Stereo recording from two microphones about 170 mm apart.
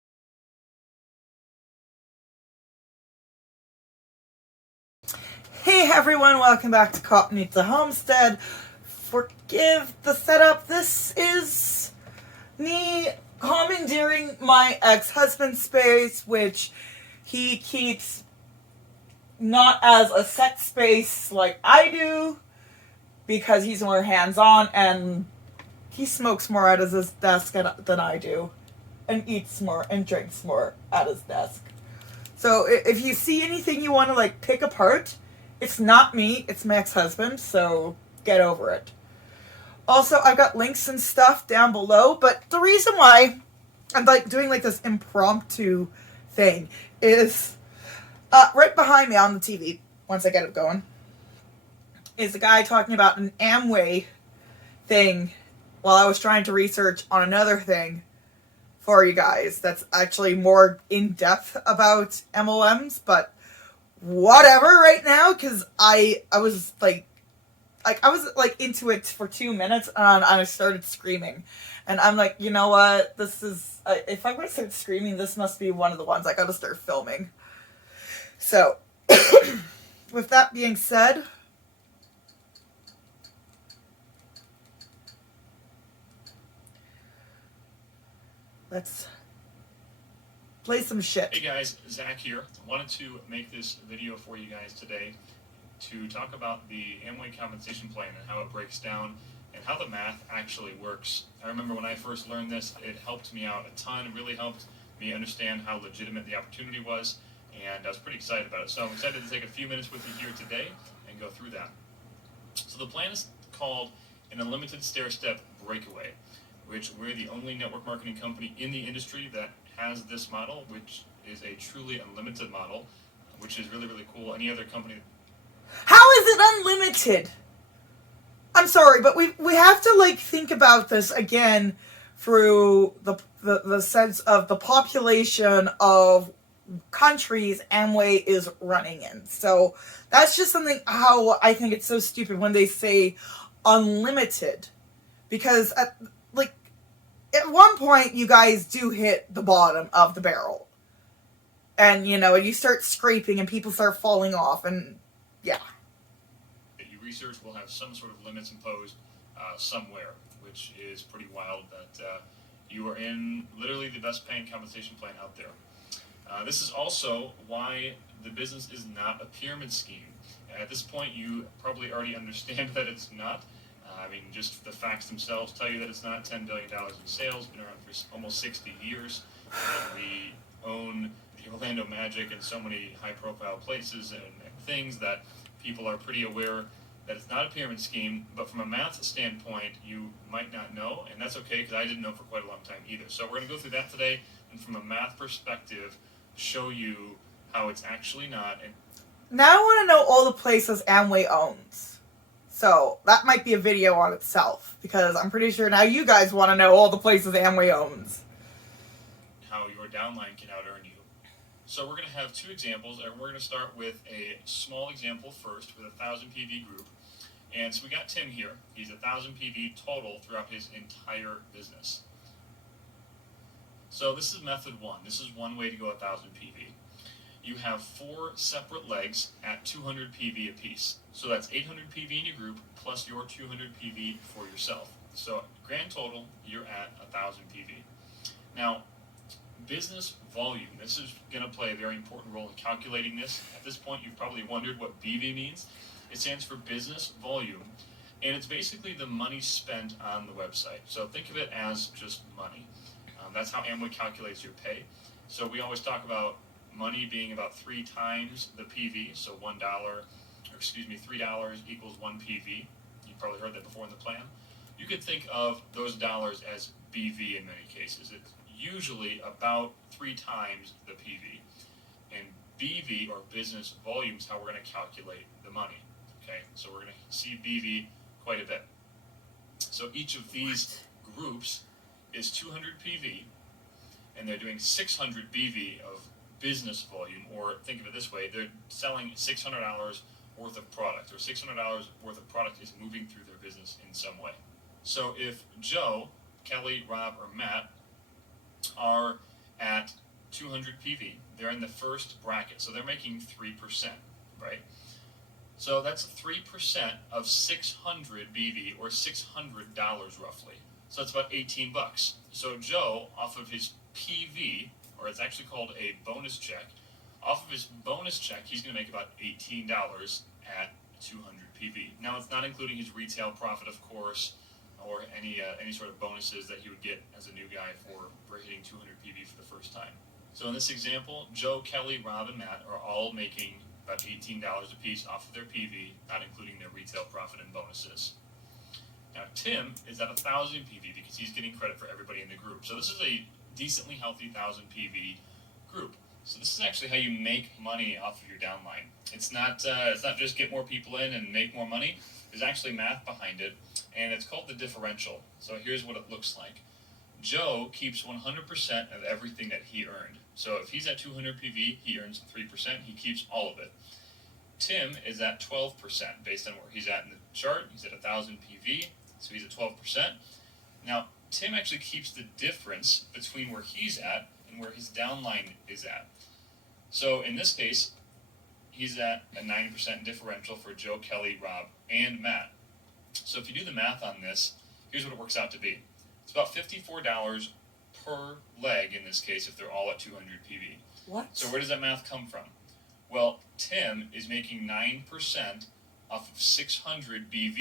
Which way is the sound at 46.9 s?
20° left (ahead or behind).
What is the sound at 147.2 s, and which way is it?
Speech, 20° left (ahead or behind).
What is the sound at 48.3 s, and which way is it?
Speech, 20° left (ahead or behind).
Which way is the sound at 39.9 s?
20° left (ahead or behind).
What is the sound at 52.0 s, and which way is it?
Speech, 20° left (ahead or behind).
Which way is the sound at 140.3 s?
20° left (ahead or behind).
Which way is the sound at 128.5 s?
20° left (ahead or behind).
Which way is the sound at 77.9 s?
20° left (ahead or behind).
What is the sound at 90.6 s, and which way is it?
Speech, 20° left (ahead or behind).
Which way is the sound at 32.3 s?
20° left (ahead or behind).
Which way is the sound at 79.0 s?
20° left (ahead or behind).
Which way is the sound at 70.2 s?
20° left (ahead or behind).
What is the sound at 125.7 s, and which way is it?
Speech, 20° left (ahead or behind).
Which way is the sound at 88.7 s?
20° left (ahead or behind).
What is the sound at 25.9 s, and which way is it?
Speech, 15° left (ahead or behind).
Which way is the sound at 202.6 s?
20° left (ahead or behind).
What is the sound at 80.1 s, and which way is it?
Speech, 20° left (ahead or behind).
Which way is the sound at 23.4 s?
15° left (ahead or behind).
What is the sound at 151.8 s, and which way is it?
Speech, 15° left (ahead or behind).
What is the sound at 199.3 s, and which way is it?
Speech, 20° left (ahead or behind).